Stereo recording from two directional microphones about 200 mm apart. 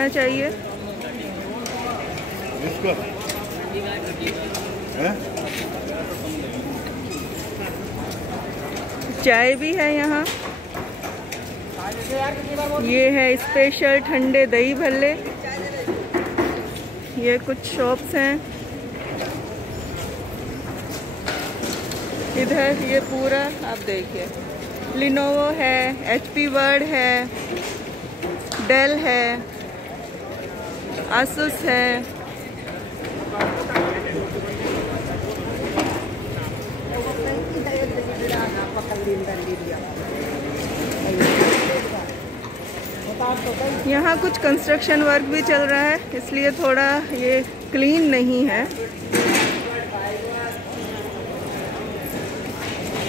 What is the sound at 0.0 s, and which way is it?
Speech, 10° right (ahead or behind).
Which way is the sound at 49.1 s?
50° left (ahead or behind).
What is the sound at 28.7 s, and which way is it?
Speech, 15° right (ahead or behind).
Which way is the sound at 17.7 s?
10° right (ahead or behind).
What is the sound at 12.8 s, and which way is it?
Speech, 10° right (ahead or behind).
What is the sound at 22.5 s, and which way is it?
Speech, 10° right (ahead or behind).